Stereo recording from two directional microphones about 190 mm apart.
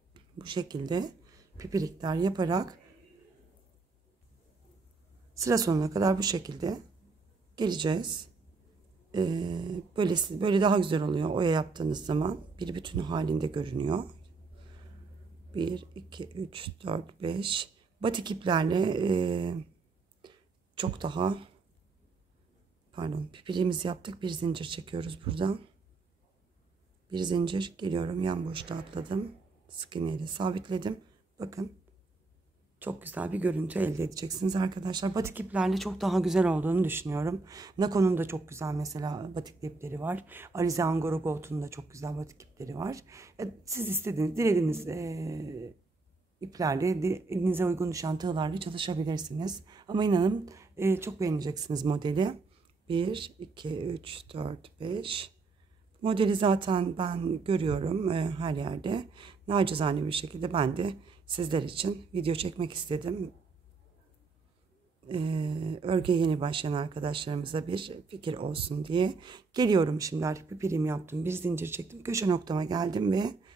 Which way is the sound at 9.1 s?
20° right (ahead or behind).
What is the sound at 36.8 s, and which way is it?
Speech, 10° right (ahead or behind).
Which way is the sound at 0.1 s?
25° right (ahead or behind).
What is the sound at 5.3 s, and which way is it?
Speech, 15° right (ahead or behind).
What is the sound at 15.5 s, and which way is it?
Speech, 25° right (ahead or behind).